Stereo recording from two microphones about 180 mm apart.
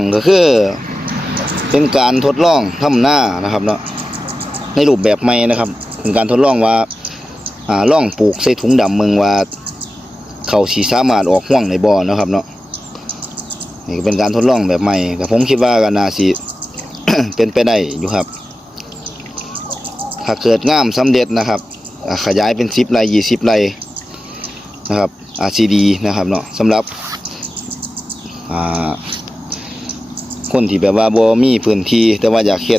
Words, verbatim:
ก็คือเป็นการทดลองทำหน้านะครับเนาะในรูปแบบใหม่นะครับเป็นการทดลองว่าอ่าล่องปลูกใส่ถุงดำเมืองว่าเขาสีสามารถออกห่วงในบ่อนะครับเนาะนี่ก็เป็นการทดลองแบบใหม่แต่ผมคิดว่ากันนาสี เป็นไปได้อยู่ครับถ้าเกิดงามสำเร็จนะครับขยายเป็นสิบไร่ยี่สิบไร่นะครับอาซีดีนะครับเนาะสำหรับอ่าคนที่แบบว่าบ่มีพื้นที่แต่ว่าอยากเฮ็ด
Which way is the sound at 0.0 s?
Centre (ahead or behind).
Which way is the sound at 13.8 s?
Centre (ahead or behind).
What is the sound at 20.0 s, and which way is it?
Speech, centre (ahead or behind).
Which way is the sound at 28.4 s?
5° right (ahead or behind).